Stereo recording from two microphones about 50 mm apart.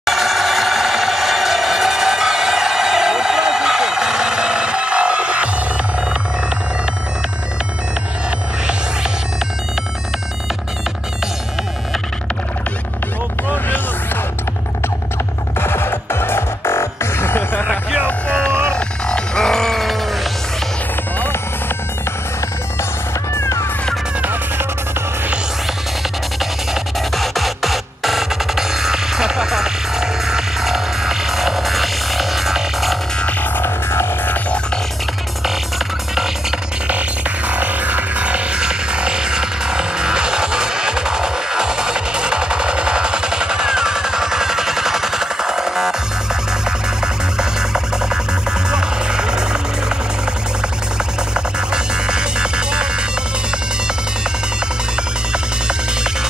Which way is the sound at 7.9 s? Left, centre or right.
Right.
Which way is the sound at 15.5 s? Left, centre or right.
Left.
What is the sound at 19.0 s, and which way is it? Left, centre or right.
Music, centre.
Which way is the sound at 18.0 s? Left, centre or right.
Left.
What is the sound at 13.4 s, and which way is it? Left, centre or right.
Music, left.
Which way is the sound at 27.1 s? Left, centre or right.
Centre.